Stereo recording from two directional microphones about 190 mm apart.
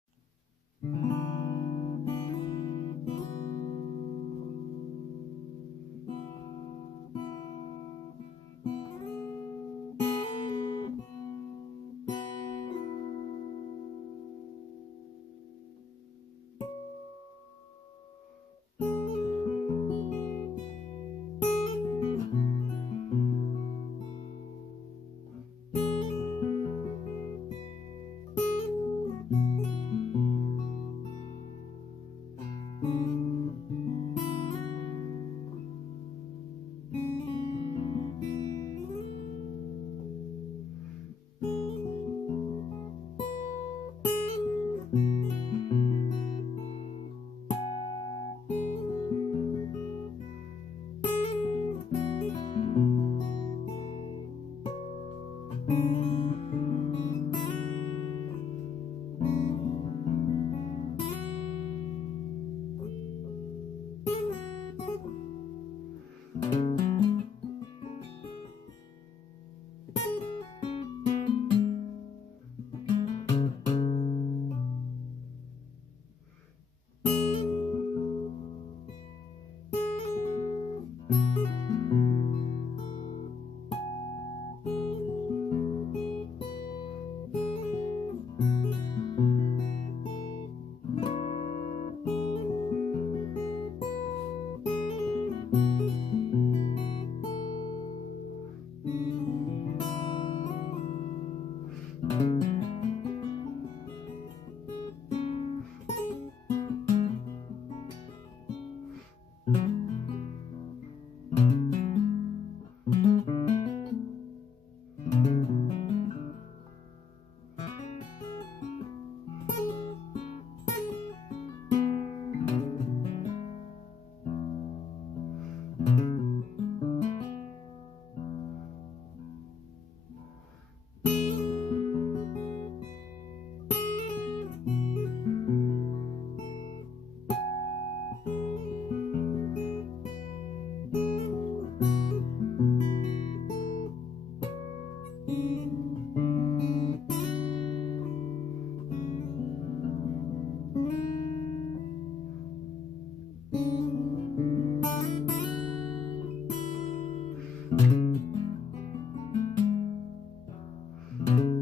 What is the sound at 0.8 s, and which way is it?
Guitar, 25° left (ahead or behind).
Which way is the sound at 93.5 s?
25° left (ahead or behind).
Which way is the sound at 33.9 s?
30° left (ahead or behind).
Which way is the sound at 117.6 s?
35° left (ahead or behind).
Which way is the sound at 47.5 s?
25° left (ahead or behind).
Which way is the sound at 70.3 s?
25° left (ahead or behind).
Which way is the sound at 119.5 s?
25° left (ahead or behind).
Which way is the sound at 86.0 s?
25° left (ahead or behind).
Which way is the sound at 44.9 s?
25° left (ahead or behind).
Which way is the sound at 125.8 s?
30° left (ahead or behind).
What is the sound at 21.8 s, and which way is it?
Guitar, 25° left (ahead or behind).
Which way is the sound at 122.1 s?
25° left (ahead or behind).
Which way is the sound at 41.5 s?
35° left (ahead or behind).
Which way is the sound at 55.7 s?
25° left (ahead or behind).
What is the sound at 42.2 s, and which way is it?
Music, 25° left (ahead or behind).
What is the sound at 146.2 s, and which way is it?
Guitar, 30° left (ahead or behind).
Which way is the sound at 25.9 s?
30° left (ahead or behind).